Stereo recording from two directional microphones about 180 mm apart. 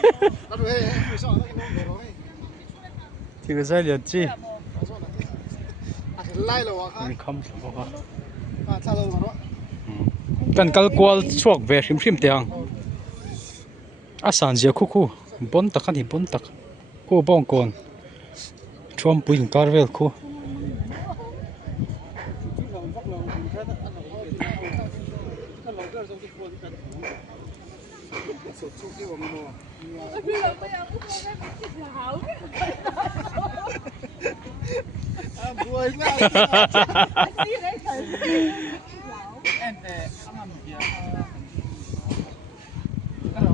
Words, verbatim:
这个在两 G。来了我看。看什么？啊，差不多。嗯。กันกัลกวลช่วงเวริมริมเตียงอาสานเจียคู่คู่บนตักกันที่บนตักคู่บ้องก่อนช่วงปุ่นการเวลคู่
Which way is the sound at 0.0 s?
5° right (ahead or behind).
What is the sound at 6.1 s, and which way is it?
Speech, 50° left (ahead or behind).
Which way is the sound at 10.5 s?
10° left (ahead or behind).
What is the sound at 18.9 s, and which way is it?
Speech, 5° right (ahead or behind).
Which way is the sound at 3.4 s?
15° right (ahead or behind).